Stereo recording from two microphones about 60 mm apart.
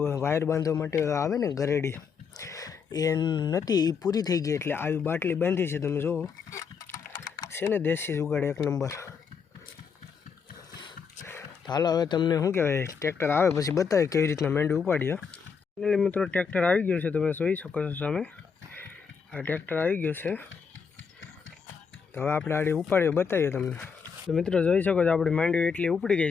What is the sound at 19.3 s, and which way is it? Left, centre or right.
Speech, left.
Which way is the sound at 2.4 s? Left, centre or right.
Left.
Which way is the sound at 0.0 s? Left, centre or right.
Left.